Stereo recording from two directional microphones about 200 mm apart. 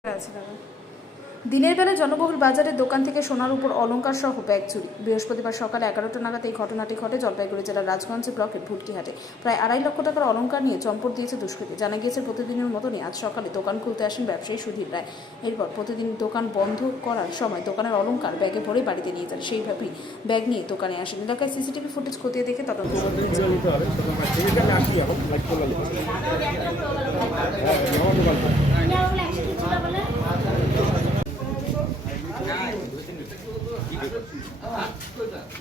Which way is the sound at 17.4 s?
15° left (ahead or behind).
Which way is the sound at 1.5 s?
10° left (ahead or behind).